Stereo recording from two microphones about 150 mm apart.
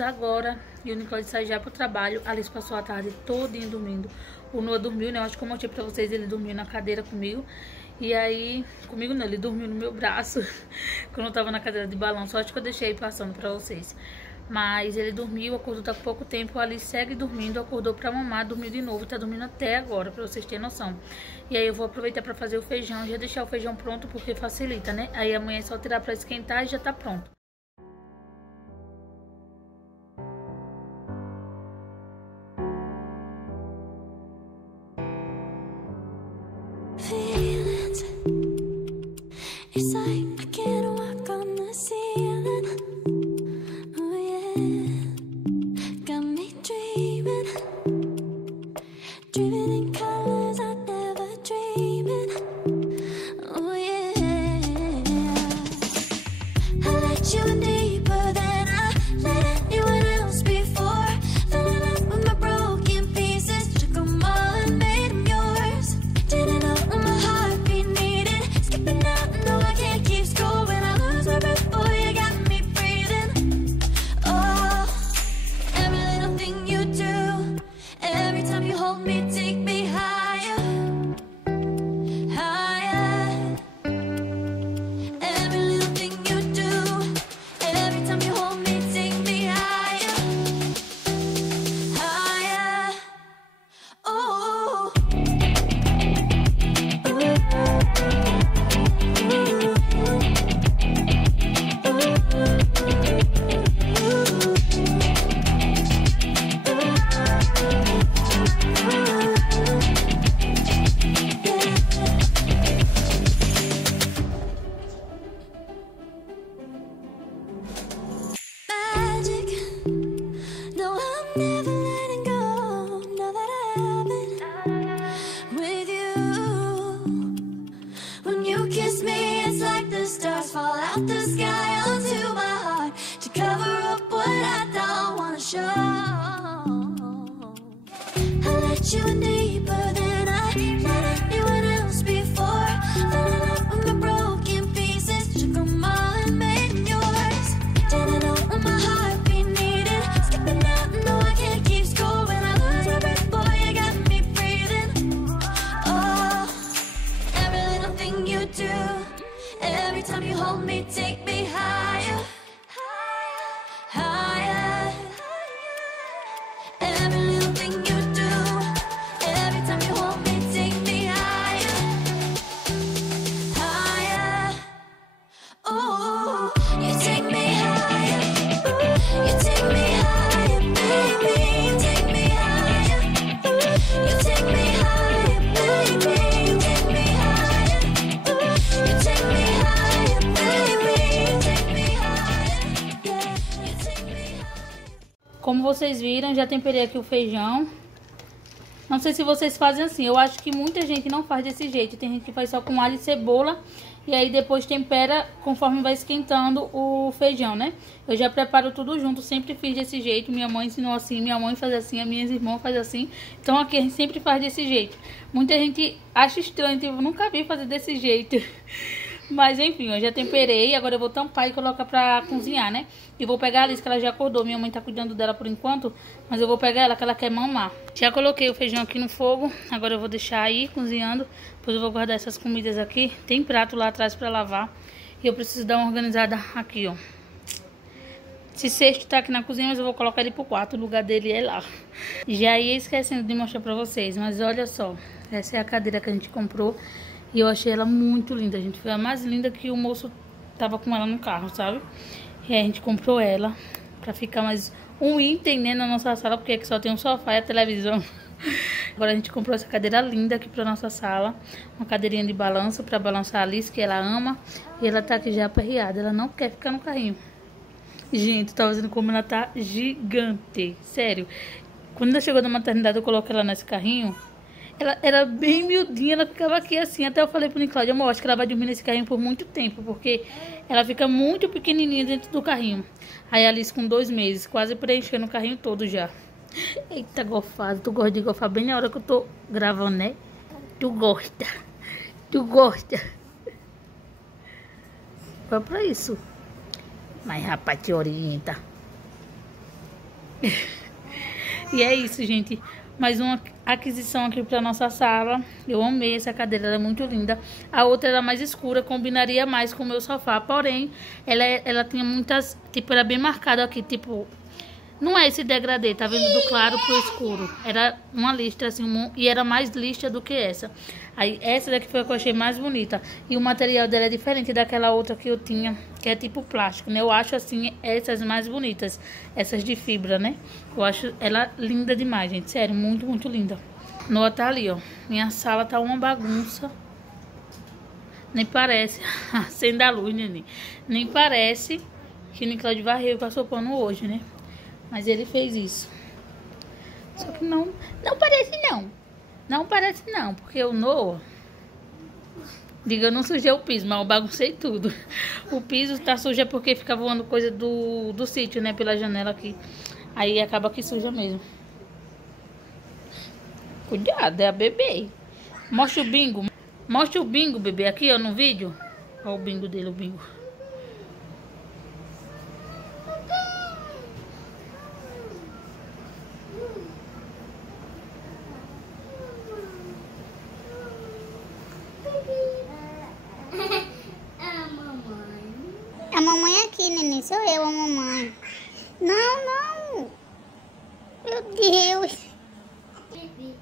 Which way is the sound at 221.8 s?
10° left (ahead or behind).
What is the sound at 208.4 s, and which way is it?
A woman's voice, 10° right (ahead or behind).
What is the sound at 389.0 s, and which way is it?
Babbling, 15° left (ahead or behind).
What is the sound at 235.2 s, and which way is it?
Speech, 10° right (ahead or behind).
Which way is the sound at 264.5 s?
25° left (ahead or behind).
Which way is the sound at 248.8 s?
Centre (ahead or behind).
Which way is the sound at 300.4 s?
15° left (ahead or behind).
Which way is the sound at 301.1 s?
15° left (ahead or behind).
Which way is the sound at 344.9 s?
25° left (ahead or behind).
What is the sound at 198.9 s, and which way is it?
Speech, 15° right (ahead or behind).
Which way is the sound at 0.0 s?
10° right (ahead or behind).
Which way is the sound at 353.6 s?
Centre (ahead or behind).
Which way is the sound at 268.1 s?
25° left (ahead or behind).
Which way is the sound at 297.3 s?
15° left (ahead or behind).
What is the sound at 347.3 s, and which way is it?
A woman's voice, 15° left (ahead or behind).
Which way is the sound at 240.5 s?
Centre (ahead or behind).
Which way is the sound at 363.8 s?
15° left (ahead or behind).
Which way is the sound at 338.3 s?
5° left (ahead or behind).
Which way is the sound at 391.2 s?
10° left (ahead or behind).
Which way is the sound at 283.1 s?
20° left (ahead or behind).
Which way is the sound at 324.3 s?
20° left (ahead or behind).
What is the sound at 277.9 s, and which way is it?
Speech, 15° left (ahead or behind).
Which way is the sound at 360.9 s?
25° left (ahead or behind).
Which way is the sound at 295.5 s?
15° left (ahead or behind).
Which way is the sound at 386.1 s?
15° left (ahead or behind).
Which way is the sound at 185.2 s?
Centre (ahead or behind).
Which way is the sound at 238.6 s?
15° left (ahead or behind).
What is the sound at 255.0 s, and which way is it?
A woman's voice, 20° left (ahead or behind).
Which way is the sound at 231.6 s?
10° left (ahead or behind).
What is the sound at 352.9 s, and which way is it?
A woman's voice, 15° left (ahead or behind).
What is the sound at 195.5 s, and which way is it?
Speech, 10° right (ahead or behind).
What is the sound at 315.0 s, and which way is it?
A woman's voice, 5° left (ahead or behind).